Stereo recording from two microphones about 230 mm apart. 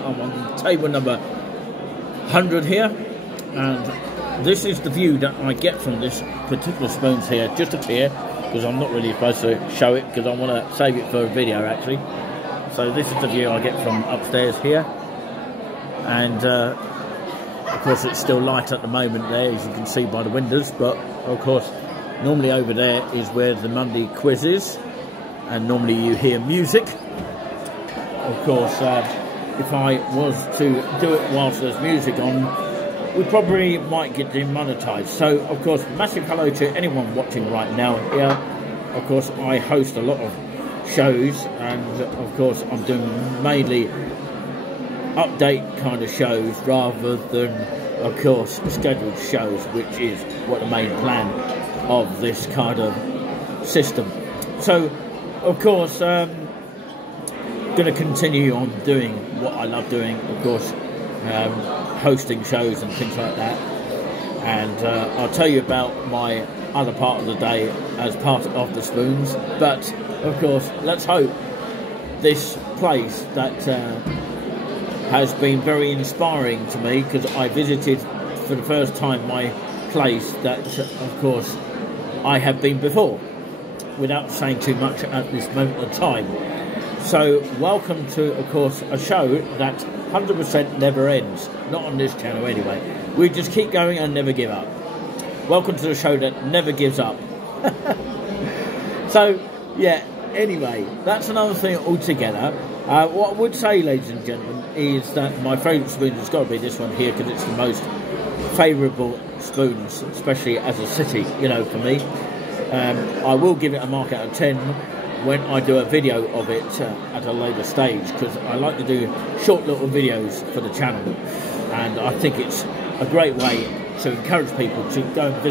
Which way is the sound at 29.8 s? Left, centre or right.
Centre.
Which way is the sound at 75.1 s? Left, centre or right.
Centre.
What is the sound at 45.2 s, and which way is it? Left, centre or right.
Speech, centre.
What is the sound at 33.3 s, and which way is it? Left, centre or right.
Speech, centre.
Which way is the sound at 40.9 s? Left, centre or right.
Centre.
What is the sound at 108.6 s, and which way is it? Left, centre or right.
Speech, centre.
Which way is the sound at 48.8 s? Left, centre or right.
Centre.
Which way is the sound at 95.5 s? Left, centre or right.
Centre.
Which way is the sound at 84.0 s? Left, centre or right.
Centre.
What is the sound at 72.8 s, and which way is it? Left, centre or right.
Speech, centre.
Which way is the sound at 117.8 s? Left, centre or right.
Centre.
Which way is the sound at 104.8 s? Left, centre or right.
Centre.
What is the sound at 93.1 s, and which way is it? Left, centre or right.
Speech, centre.